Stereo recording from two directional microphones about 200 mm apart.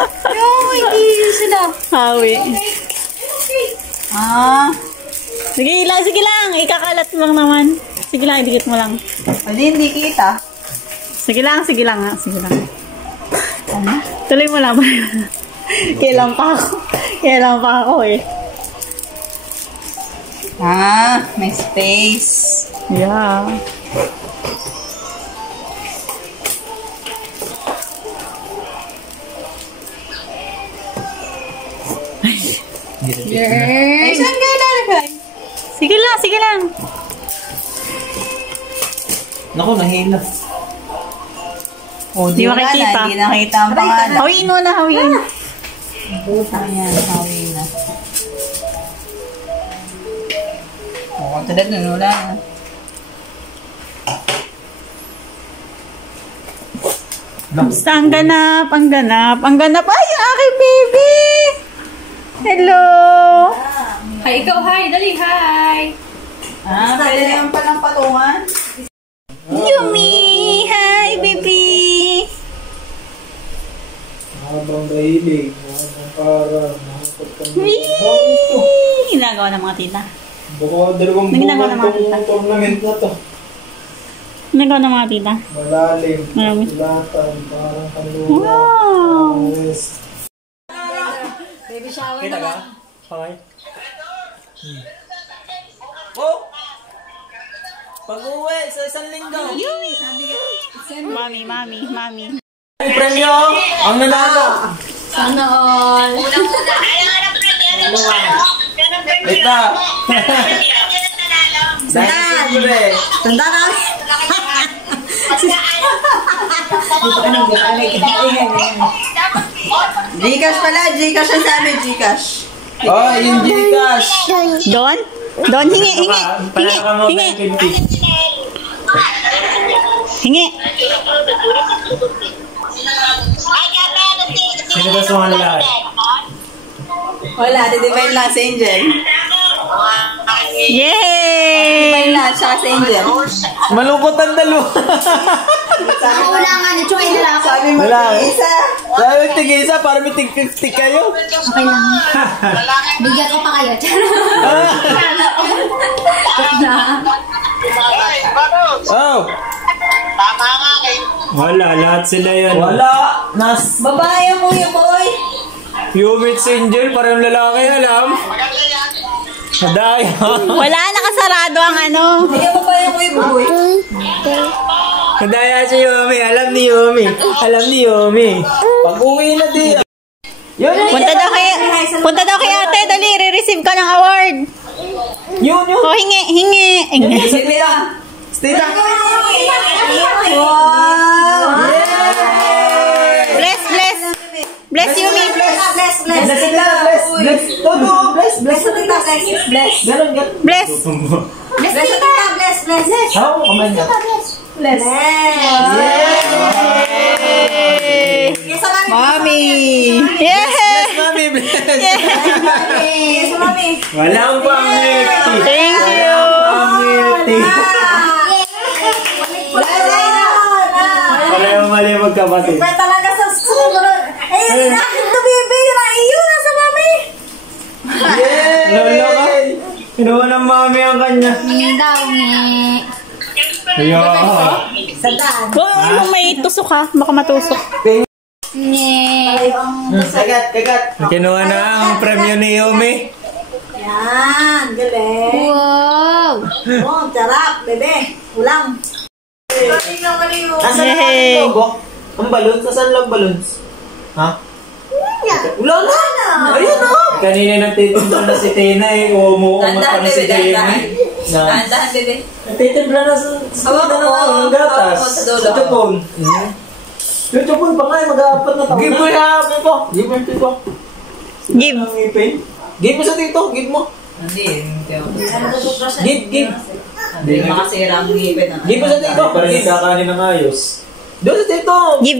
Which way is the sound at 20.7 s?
Centre (ahead or behind).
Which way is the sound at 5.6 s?
15° left (ahead or behind).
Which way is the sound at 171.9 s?
20° right (ahead or behind).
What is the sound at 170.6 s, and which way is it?
Speech, 5° left (ahead or behind).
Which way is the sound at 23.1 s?
15° right (ahead or behind).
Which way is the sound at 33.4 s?
40° right (ahead or behind).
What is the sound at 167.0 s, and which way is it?
Speech, 50° right (ahead or behind).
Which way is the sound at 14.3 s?
10° left (ahead or behind).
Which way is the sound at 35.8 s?
10° right (ahead or behind).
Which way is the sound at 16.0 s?
15° right (ahead or behind).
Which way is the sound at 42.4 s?
10° right (ahead or behind).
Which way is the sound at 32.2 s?
15° right (ahead or behind).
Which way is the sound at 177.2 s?
35° left (ahead or behind).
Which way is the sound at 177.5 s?
20° left (ahead or behind).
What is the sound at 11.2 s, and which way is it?
Speech, 15° left (ahead or behind).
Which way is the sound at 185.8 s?
Centre (ahead or behind).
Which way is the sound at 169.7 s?
35° right (ahead or behind).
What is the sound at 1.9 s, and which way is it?
Speech, 15° left (ahead or behind).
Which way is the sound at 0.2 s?
15° left (ahead or behind).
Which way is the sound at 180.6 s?
5° right (ahead or behind).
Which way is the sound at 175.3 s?
55° right (ahead or behind).